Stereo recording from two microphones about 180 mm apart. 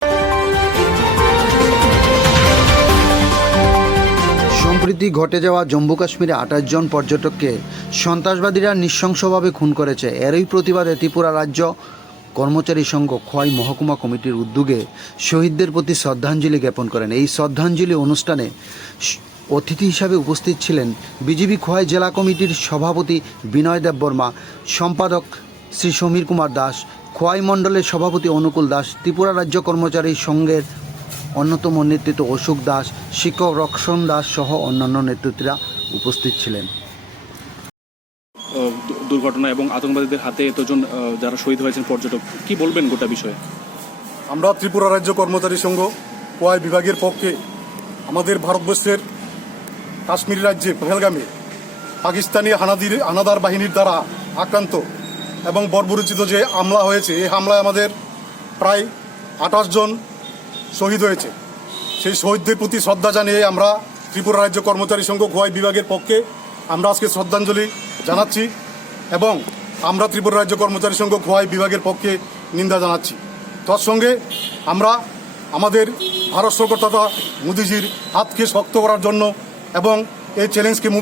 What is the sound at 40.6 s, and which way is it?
Speech, 40° left (ahead or behind).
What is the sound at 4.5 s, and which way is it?
A man's voice, centre (ahead or behind).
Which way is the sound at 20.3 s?
Centre (ahead or behind).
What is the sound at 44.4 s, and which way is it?
A man's voice, 10° right (ahead or behind).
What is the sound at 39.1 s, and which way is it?
Speech, 35° left (ahead or behind).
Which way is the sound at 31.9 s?
5° right (ahead or behind).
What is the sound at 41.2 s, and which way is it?
Speech, 25° left (ahead or behind).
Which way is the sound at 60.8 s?
Centre (ahead or behind).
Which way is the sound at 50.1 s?
10° right (ahead or behind).